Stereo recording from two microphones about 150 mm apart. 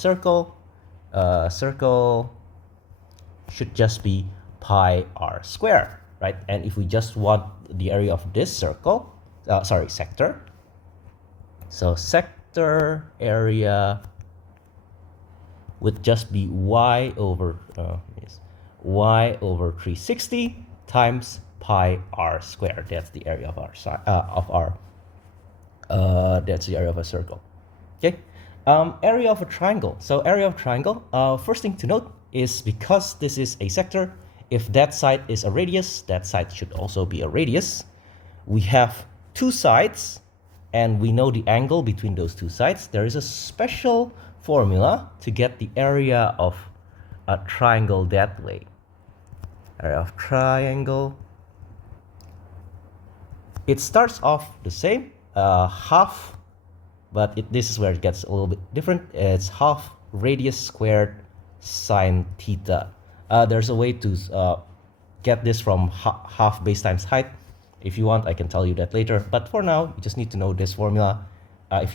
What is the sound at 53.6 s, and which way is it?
Speech, 45° left (ahead or behind).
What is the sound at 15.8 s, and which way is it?
Speech, 45° left (ahead or behind).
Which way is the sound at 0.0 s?
45° left (ahead or behind).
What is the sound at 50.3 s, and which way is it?
Speech, 40° left (ahead or behind).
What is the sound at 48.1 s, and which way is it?
Speech, 35° left (ahead or behind).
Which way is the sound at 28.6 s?
50° left (ahead or behind).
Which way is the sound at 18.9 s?
50° left (ahead or behind).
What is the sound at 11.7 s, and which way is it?
Speech, 40° left (ahead or behind).